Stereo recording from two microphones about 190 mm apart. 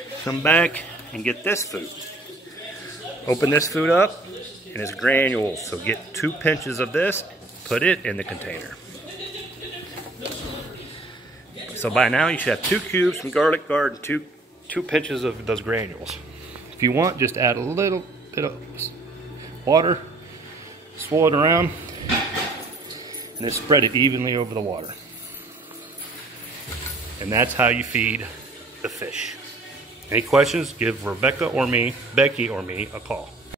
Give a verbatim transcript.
Come back and get this food. Open this food up, and it's granules. So get two pinches of this, put it in the container. So by now you should have two cubes from Garlic Garden, two two pinches of those granules. If you want, just add a little bit of water, swirl it around, and then spread it evenly over the water. And that's how you feed the fish. Any questions, give Rebecca or me, Becky or me, a call.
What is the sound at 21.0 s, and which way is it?
Speech, 15° right (ahead or behind).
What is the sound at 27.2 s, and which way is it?
Speech, 15° right (ahead or behind).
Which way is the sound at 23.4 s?
20° right (ahead or behind).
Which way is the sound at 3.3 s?
15° left (ahead or behind).